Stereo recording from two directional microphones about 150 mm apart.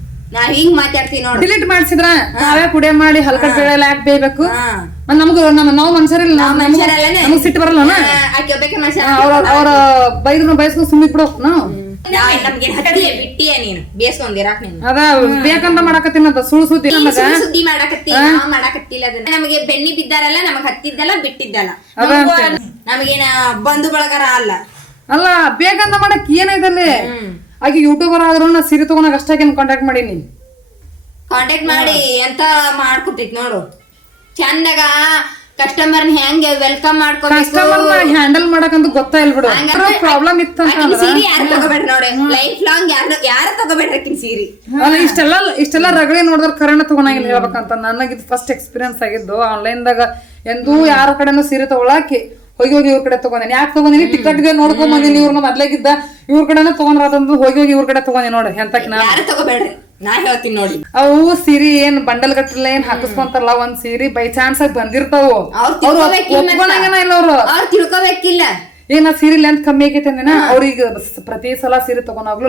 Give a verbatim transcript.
ನಾವ್ ಹಿಂಗ್ ಮಾತಾಡ್ತೀವಿ ನೋಡಿ. ಡಿಲೀಟ್ ಮಾಡ್ಸಿದ್ರ ನಾವೇ ಪುಡಿ ಮಾಡಿ ಹಲ್ಕಟ್ಟೆಲ್ಲ ಯಾಕೆ ಬೇಯ್ಬೇಕು? ನಮ್ಗ ನಮ್ಮ ನಾವು ಮನುಷ್ಯರಿಲ್ಲ, ನಮಗ್ ಸಿಟ್ಟು ಬರಲ್ಲ. ಅವ್ರ ಬೈದ್ರು ಬಯಸ್ಕೊಂಡು ಸುಮ್ಮನೆ ಬಿಡೋಕ್ ನಾವು. ಅದ ಬೇಕಂತ ಮಾಡಾಕತ್ತೀನಂತ ಸುಳ್ಳು ಸುದ್ದಿ ಸುದ್ದಿ ಮಾಡಾಕತ್ತಿ ಮಾಡಾಕತ್ತಿಲ್ಲ. ಅದನ್ನ ನಮಗೆ ಬೆನ್ನಿ ಬಿದ್ದಾರಲ್ಲ, ನಮಗ್ ಹತ್ತಿದ್ದಲ್ಲ ಬಿಟ್ಟಿದ್ದಲ್ಲ, ನಮಗೇನ ಬಂಧು ಬಳಗರ ಅಲ್ಲ ಅಲ್ಲ. ಬೇಕಂತ ಮಾಡಕ್ ಏನೈದಲ್ಲಿ? ಆಗಿ ಯೂಟ್ಯೂಬರ್ ಆದ್ರೂ ನಾ ಸೀರೆ ತಗೋನಾಗ ಅಷ್ಟಾಗಿ ಕಾಂಟ್ಯಾಕ್ಟ್ ಮಾಡೀನಿ. ಕಾಂಟ್ಯಾಕ್ಟ್ ಮಾಡಿ ಎಂತ ಮಾಡ್ಕೊಟ್ಟಿತ್ ನೋಡು. ಚಂದಾಗ ಕಸ್ಟಮರ್ ಹೆಂಗ್ ವೆಲ್ಕಮ್ ಮಾಡ್ಕೊಂಡು ಹ್ಯಾಂಡಲ್ ಮಾಡಕಂತ ಗೊತ್ತಾ ಇಲ್ಲ ಬಿಡು. ಪ್ರಾಬ್ಲಮ್ ಇತ್ತು ಸೀರೆ ಯಾರು ತಗೋಬೇಡ್ರಿ ನೋಡಿ, ಲೈಫ್ ಲಾಂಗ್ ಯಾರು ಯಾರು ತಗೋಬೇಡ್ರಿ ಸೀರೆ. ಇಷ್ಟೆಲ್ಲ ಇಷ್ಟೆಲ್ಲ ರಗಳೆ ನೋಡಿದ್ರೆ ಕರೆಂಟ್ ತಗೋನಾಗಿಲ್ಲ ಹೇಳ್ಬೇಕಂತ ನನಗಿದ್ ಫಸ್ಟ್ ಎಕ್ಸ್ಪೀರಿಯನ್ಸ್ ಆಗಿದ್ದು. ಆನ್ಲೈನ್ ದಾಗ ಎಂದೂ ಯಾರ ಕಡೆನೂ ಸೀರೆ ತಗೊಳಕ್ಕೆ ಹೋಗಿ ಹೋಗಿ ಇವ್ರ ಕಡೆ ತಗೊಂಡೇನಿ. ಯಾಕೆ ತಗೊಂಡಿನಿ? ಟಿಕೆಟ್ ಗೆ ನೋಡ್ಕೊಂಡ್ ಬಂದಿನಿ. ಇವ್ರನ್ನ ಮೊದ್ಲಾಗಿದ್ದ ಇವ್ರ ಕಡೆನ ತಗೊಂಡ್ರಂದು ಹೋಗಿ ಹೋಗಿ ಇವ್ರ ಕಡೆ ತಗೊಂಡಿ ನೋಡಿ. ಎಂತಕ್ ನಾನು ತಗೋಬೇಡ್ರಿ ನಾ ಹೇಳ್ತೀನಿ ನೋಡಿ. ಅವು ಸೀರೆ ಏನ್ ಬಂಡಲ್ ಗಟ್ಟಲೆ ಏನ್ ಹಾಕಿಸ್ಕೊಂತಾರಲ್ಲ, ಒಂದ್ ಸೀರೆ ಬೈ ಚಾನ್ಸ್ ಆಗಿ ಬಂದಿರ್ತಾವು. ಒಪ್ಕೊಂಡಂಗನ ಇಲ್ಲ ಅವ್ರು, ಅವ್ರು ತಿಳ್ಕೊಬೇಕಿಲ್ಲ. ಏನ ಸೀರೆ ಲೆಂತ್ ಕಮ್ಮಿ ಆಗೈತೆ ಅಂದಿನ ಅವ್ರಿಗೆ ಪ್ರತಿ ಸಲ ಸೀರೆ ತಗೊಂಡಾಗ್ಲು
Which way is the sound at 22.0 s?
5° left (ahead or behind).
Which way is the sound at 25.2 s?
5° left (ahead or behind).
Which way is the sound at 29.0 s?
5° left (ahead or behind).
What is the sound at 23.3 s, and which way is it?
A woman's voice, 20° left (ahead or behind).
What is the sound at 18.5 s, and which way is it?
A woman's voice, 25° left (ahead or behind).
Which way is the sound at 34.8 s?
25° left (ahead or behind).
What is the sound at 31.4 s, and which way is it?
A woman's voice, 25° left (ahead or behind).